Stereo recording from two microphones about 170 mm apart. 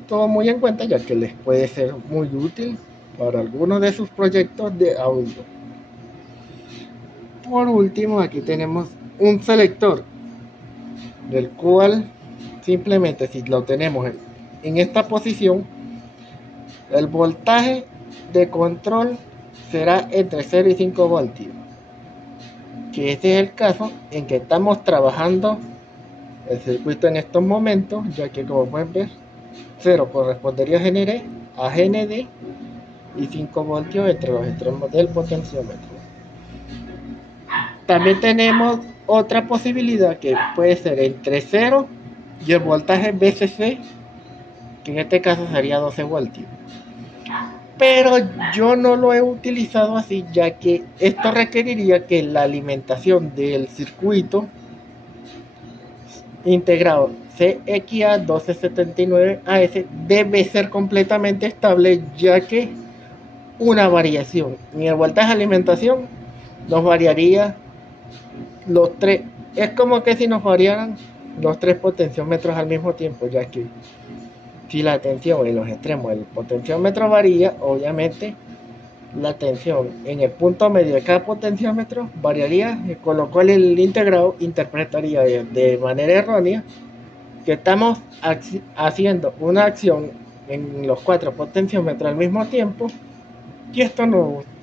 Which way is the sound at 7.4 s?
5° left (ahead or behind).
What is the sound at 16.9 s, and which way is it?
Speech, 5° left (ahead or behind).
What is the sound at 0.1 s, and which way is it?
Speech, 5° left (ahead or behind).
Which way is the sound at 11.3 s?
5° left (ahead or behind).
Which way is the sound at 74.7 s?
5° left (ahead or behind).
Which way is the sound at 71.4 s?
5° left (ahead or behind).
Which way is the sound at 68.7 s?
5° left (ahead or behind).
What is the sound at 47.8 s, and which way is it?
Speech, centre (ahead or behind).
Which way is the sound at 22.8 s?
5° left (ahead or behind).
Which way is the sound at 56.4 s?
Centre (ahead or behind).